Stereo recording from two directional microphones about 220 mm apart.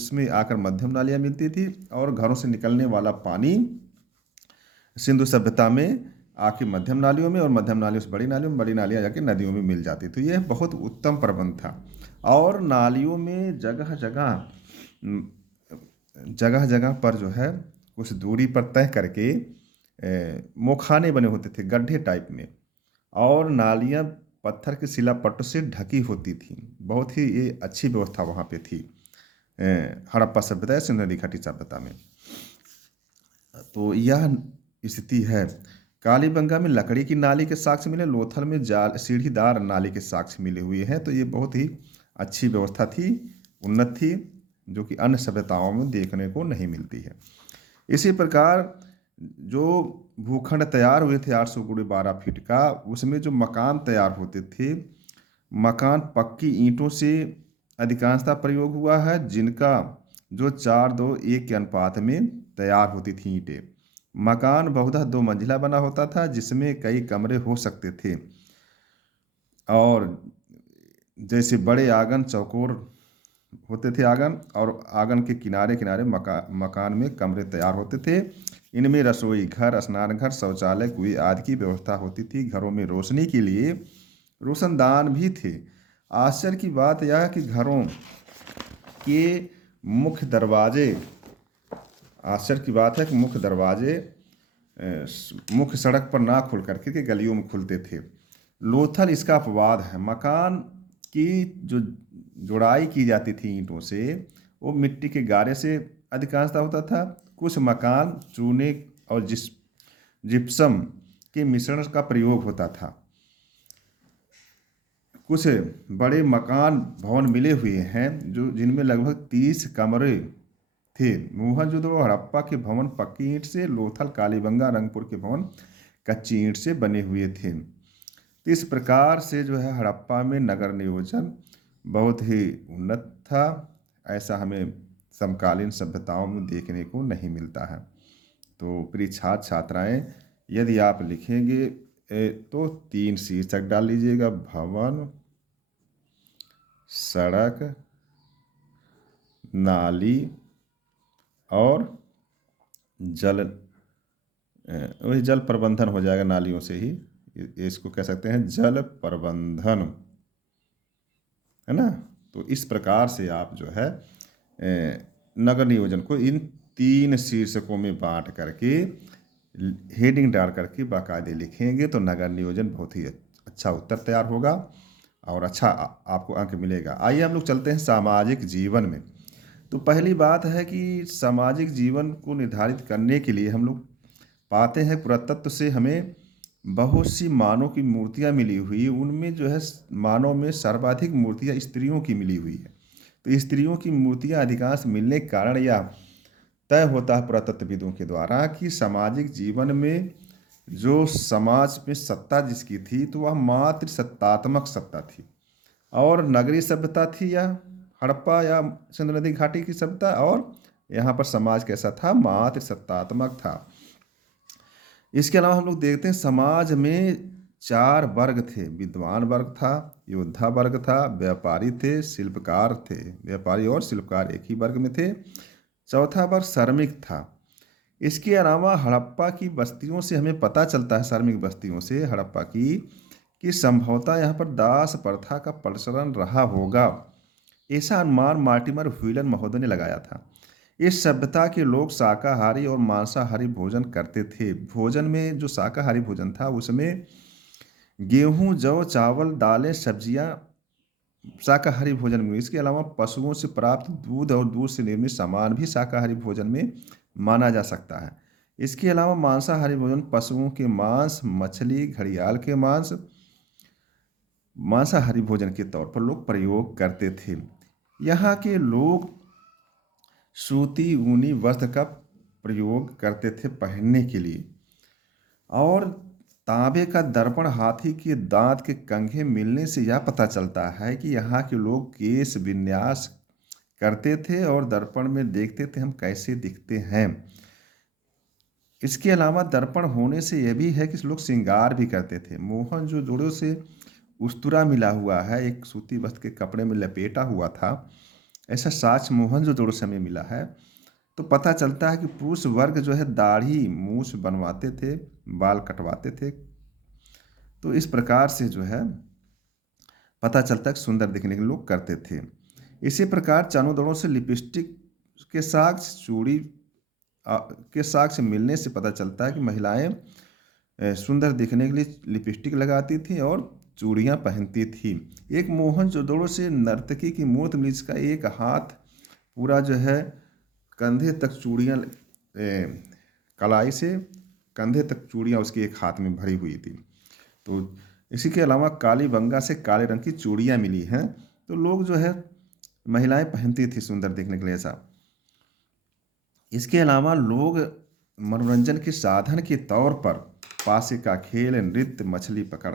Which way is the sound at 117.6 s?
45° right (ahead or behind).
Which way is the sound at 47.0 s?
45° right (ahead or behind).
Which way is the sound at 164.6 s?
45° right (ahead or behind).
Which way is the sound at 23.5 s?
40° right (ahead or behind).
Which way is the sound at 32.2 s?
45° right (ahead or behind).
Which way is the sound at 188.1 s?
45° right (ahead or behind).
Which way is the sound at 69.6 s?
45° right (ahead or behind).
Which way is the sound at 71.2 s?
45° right (ahead or behind).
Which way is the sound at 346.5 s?
45° right (ahead or behind).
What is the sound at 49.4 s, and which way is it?
Speech, 45° right (ahead or behind).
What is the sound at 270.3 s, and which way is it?
Speech, 45° right (ahead or behind).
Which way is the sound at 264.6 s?
45° right (ahead or behind).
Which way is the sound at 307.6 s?
45° right (ahead or behind).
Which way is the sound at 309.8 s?
45° right (ahead or behind).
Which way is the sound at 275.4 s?
45° right (ahead or behind).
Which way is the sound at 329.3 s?
45° right (ahead or behind).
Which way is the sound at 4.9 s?
45° right (ahead or behind).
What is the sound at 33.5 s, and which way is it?
Speech, 45° right (ahead or behind).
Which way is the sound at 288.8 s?
45° right (ahead or behind).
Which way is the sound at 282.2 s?
45° right (ahead or behind).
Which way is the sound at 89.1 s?
45° right (ahead or behind).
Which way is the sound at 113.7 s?
40° right (ahead or behind).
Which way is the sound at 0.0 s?
45° right (ahead or behind).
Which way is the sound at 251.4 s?
45° right (ahead or behind).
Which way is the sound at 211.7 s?
40° right (ahead or behind).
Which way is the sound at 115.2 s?
45° right (ahead or behind).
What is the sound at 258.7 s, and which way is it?
Speech, 45° right (ahead or behind).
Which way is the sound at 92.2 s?
40° right (ahead or behind).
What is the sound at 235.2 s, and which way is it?
Speech, 45° right (ahead or behind).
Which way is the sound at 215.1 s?
45° right (ahead or behind).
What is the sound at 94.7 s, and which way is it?
Speech, 45° right (ahead or behind).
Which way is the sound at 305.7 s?
45° right (ahead or behind).